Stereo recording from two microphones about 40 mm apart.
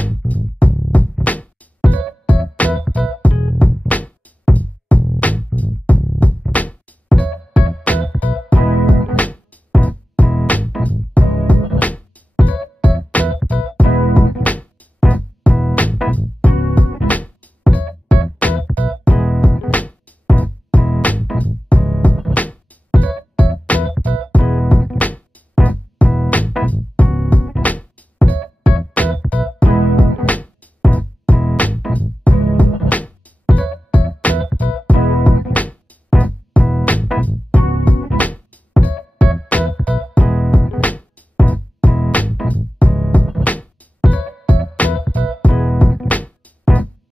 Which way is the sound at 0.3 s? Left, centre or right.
Left.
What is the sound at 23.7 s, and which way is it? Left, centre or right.
Music, left.